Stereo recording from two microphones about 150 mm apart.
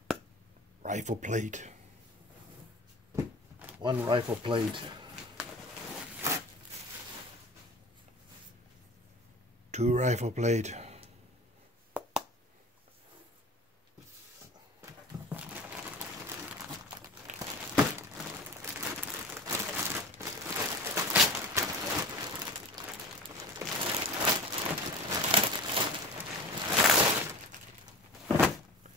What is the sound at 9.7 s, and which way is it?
A man's voice, 50° right (ahead or behind).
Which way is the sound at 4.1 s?
35° right (ahead or behind).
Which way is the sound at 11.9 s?
5° right (ahead or behind).